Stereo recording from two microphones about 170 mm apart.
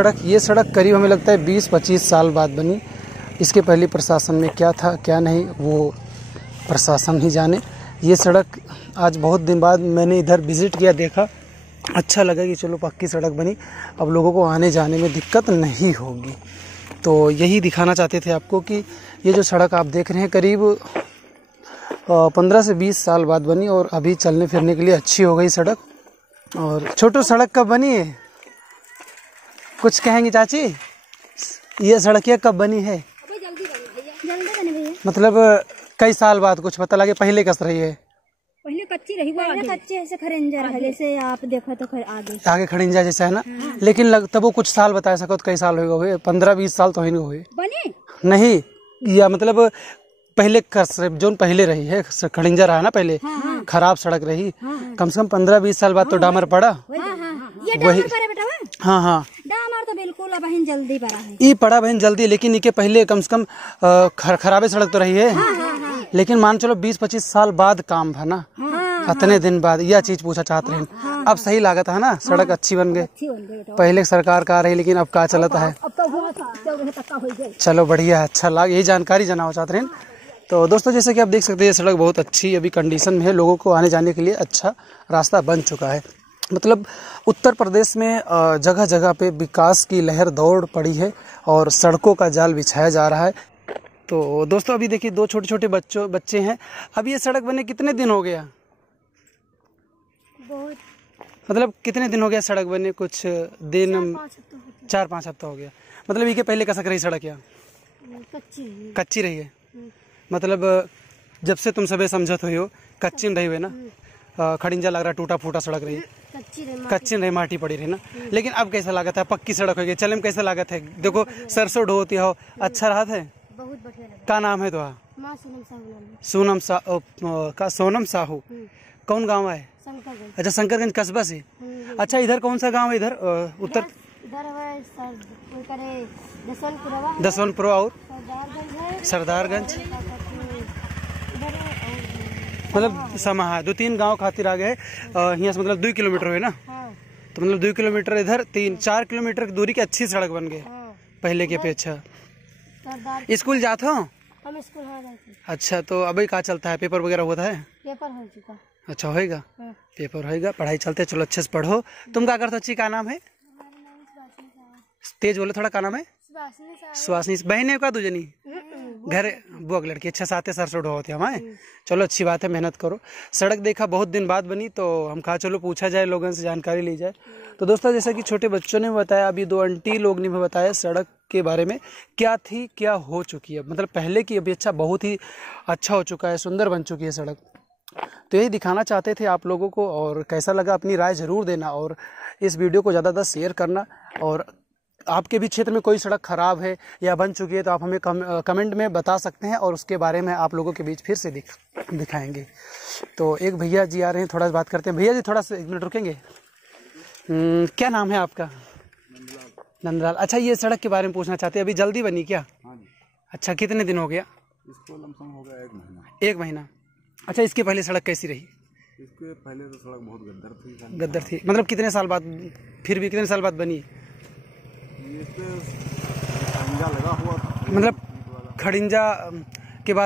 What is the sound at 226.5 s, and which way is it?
Vehicle, 25° left (ahead or behind).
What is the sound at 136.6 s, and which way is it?
A woman's voice, 30° left (ahead or behind).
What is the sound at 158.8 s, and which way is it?
Speech, 5° left (ahead or behind).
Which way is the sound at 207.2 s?
10° left (ahead or behind).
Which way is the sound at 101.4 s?
5° left (ahead or behind).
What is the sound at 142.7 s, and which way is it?
Speech, 25° left (ahead or behind).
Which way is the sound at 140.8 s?
25° left (ahead or behind).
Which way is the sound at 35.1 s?
10° left (ahead or behind).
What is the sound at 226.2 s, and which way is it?
Vehicle, 40° left (ahead or behind).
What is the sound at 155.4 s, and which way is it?
Speech, 5° left (ahead or behind).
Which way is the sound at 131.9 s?
25° left (ahead or behind).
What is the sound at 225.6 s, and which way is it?
Speech, 65° left (ahead or behind).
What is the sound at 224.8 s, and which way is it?
Vehicle, 90° left.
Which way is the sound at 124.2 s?
10° left (ahead or behind).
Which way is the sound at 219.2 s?
30° left (ahead or behind).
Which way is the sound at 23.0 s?
Centre (ahead or behind).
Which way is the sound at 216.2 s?
10° left (ahead or behind).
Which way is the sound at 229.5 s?
15° left (ahead or behind).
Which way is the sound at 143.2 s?
10° left (ahead or behind).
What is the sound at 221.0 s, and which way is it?
Speech, 10° left (ahead or behind).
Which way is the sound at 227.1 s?
5° right (ahead or behind).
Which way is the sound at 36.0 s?
5° left (ahead or behind).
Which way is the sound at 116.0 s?
55° left (ahead or behind).